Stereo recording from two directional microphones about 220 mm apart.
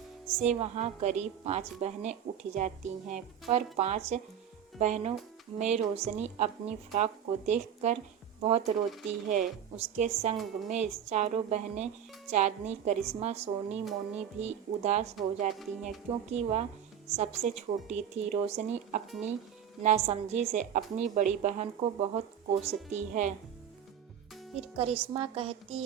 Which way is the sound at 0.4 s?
25° right (ahead or behind).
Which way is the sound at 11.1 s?
30° right (ahead or behind).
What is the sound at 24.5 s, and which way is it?
Speech, 25° right (ahead or behind).